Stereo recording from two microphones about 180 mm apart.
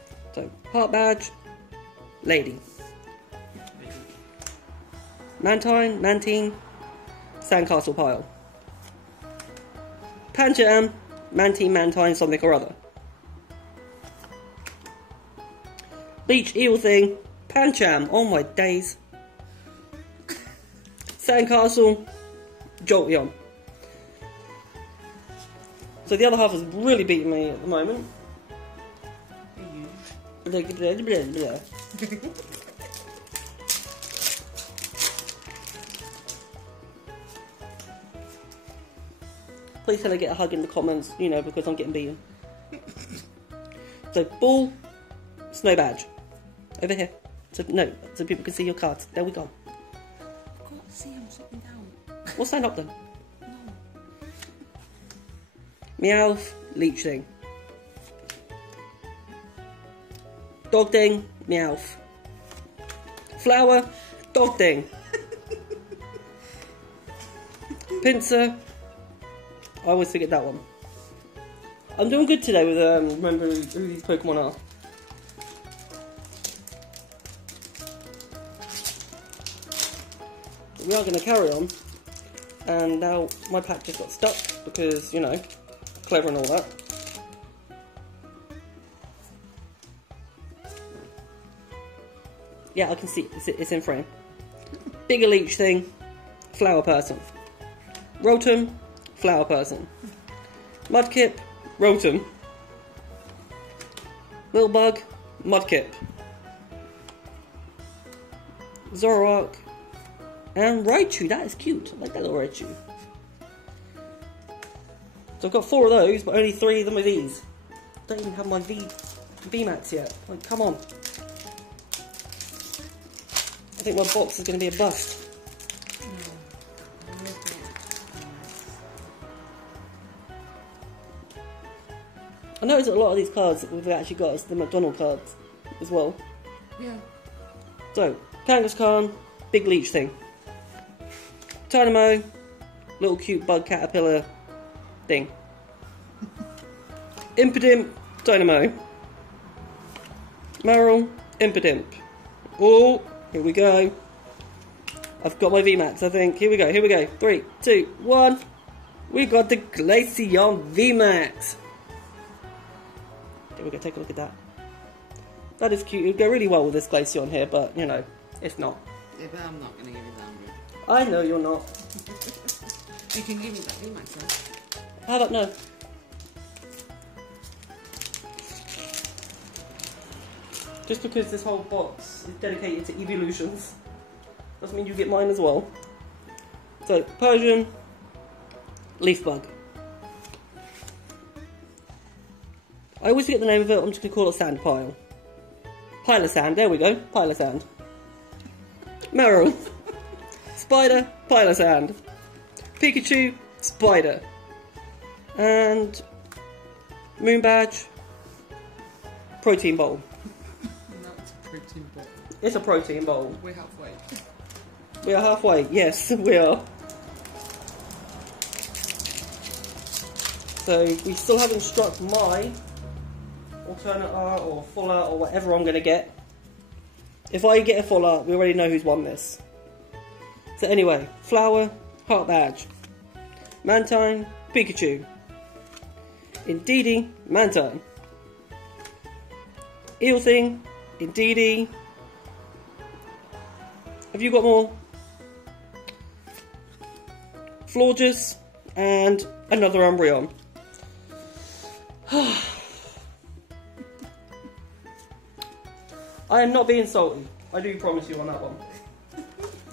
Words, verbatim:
So, heart badge, lady. Mantine, Mantine, sandcastle pile. Pancham, Mantine, Mantine, something or other. Beach eel thing, Pancham, oh my days. Sandcastle, Jolteon. So the other half is really beating me at the moment. Blah, blah, blah, blah. Please tell I get a hug in the comments, you know, because I'm getting beaten. So, ball, snow badge. Over here. So, no, so people can see your cards. There we go. I can't see them sitting down. Well, stand up then. No. Meowth, leech thing. Dog ding, Meowth. Flower, dog ding. Pinsir. I always forget that one. I'm doing good today with um, remembering who, who these Pokemon are. But we are going to carry on. And now my pack just got stuck because, you know, clever and all that. Yeah, I can see it. It's, it's in frame. Bigger leech thing. Flower person. Rotom. Flower person. Mudkip, Rotom. Lilbug, Mudkip. Zoroark, and Raichu. That is cute. I like that little Raichu. So I've got four of those, but only three of them are these. I don't even have my V VMAX yet. Like, come on. I think my box is going to be a bust. I noticed that a lot of these cards that we've actually got is the McDonald cards as well. Yeah. So, Kangaskhan, big leech thing. Tynamo, little cute bug caterpillar thing. Impidimp, Dynamo. Marill, Impidimp. Oh, here we go. I've got my V MAX, I think. Here we go, here we go. Three, two, one. We got the Glaceon V MAX. We're going to take a look at that. That is cute. It would go really well with this Glaceon here, but, you know, it's not. Yeah, but I'm not going to give you that one. I know you're not. You can give me that V MAX though. How about no? Just because this whole box is dedicated to evolutions doesn't mean you get mine as well. So, Persian, Leafbug. I always forget the name of it, I'm just going to call it Sandpile. Pile-O-Sand, there we go, Pile-O-Sand. Marill. Spider, Pile-O-Sand. Pikachu, Spider. And Moon Badge, Protein Bowl. No, it's a protein bowl. It's a protein bowl. We're halfway. We are halfway, yes, we are. So, we still haven't struck my alternate art or full art or whatever I'm going to get. If I get a full art, we already know who's won this. So anyway, Flower, Heart Badge. Mantine, Pikachu. Indeedee, Mantine. Eel thing, Indeedee. Have you got more? Florges, and another Umbreon. I am not being salty. I do promise you on that one.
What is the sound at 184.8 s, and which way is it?
Speech, 65° left (ahead or behind).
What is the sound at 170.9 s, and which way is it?
Speech, 65° left (ahead or behind).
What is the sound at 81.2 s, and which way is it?
Speech, 60° left (ahead or behind).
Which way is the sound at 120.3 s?
65° left (ahead or behind).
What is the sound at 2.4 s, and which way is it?
Music, centre (ahead or behind).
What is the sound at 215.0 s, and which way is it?
Speech, 65° left (ahead or behind).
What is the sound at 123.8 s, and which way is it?
Speech, 60° left (ahead or behind).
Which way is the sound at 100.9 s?
60° left (ahead or behind).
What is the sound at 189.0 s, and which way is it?
Speech, 45° left (ahead or behind).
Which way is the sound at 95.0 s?
45° left (ahead or behind).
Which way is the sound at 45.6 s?
55° left (ahead or behind).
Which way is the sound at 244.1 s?
45° left (ahead or behind).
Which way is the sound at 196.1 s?
45° left (ahead or behind).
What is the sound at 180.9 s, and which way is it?
Speech, 60° left (ahead or behind).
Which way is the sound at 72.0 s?
50° left (ahead or behind).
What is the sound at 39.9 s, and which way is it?
Speech, 60° left (ahead or behind).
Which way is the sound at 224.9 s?
80° left.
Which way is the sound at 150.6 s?
60° left (ahead or behind).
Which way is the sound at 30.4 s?
60° left (ahead or behind).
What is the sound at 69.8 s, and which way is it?
Speech, 60° left (ahead or behind).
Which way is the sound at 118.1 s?
75° left (ahead or behind).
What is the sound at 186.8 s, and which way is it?
Speech, 60° left (ahead or behind).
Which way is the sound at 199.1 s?
60° left (ahead or behind).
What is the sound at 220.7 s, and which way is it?
Speech, 60° left (ahead or behind).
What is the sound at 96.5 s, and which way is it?
Speech, 60° left (ahead or behind).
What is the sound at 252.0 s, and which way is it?
Music, 60° left (ahead or behind).